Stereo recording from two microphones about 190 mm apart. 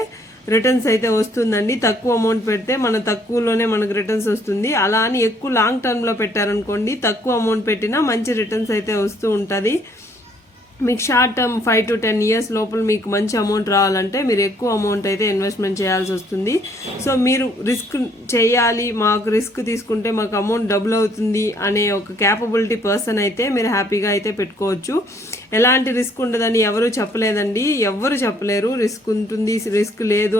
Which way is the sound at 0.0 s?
15° left (ahead or behind).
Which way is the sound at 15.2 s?
15° left (ahead or behind).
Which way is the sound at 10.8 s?
15° left (ahead or behind).